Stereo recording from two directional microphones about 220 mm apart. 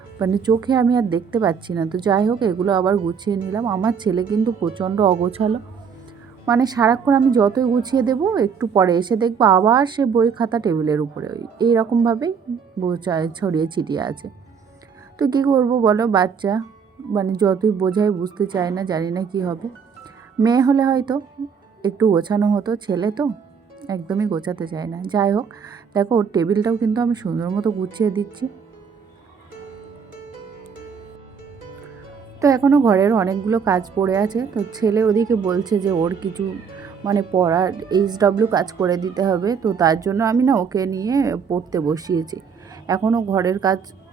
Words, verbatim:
মানে চোখে আমি আর দেখতে পাচ্ছি না। তো যাই হোক, এগুলো আবার গুছিয়ে নিলাম। আমার ছেলে কিন্তু প্রচণ্ড অগোছালো, মানে সারাক্ষণ আমি যতই গুছিয়ে দেবো একটু পরে এসে দেখবো আবার সে বই খাতা টেবিলের উপরে ওই এইরকমভাবেই বোঝায় ছড়িয়ে ছিটিয়ে আছে। তো কী করবো বলো, বাচ্চা মানে যতই বোঝাই বুঝতে চায় না, জানি না কী হবে। মেয়ে হলে হয়তো একটু গোছানো হতো, ছেলে তো একদমই গোছাতে চায় না। যাই হোক, দেখো ওর টেবিলটাও কিন্তু আমি সুন্দর মতো গুছিয়ে দিচ্ছি। তো এখনও ঘরের অনেকগুলো কাজ পড়ে আছে। তো ছেলে ওদিকে বলছে যে ওর কিছু মানে পড়ার এইচ ডাব্লিউ কাজ করে দিতে হবে, তো তার জন্য আমি না ওকে নিয়ে পড়তে বসিয়েছি। এখনও ঘরের কাজ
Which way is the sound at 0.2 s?
20° right (ahead or behind).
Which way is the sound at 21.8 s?
20° right (ahead or behind).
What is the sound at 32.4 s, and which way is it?
A woman's voice, 15° right (ahead or behind).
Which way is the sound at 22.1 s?
20° right (ahead or behind).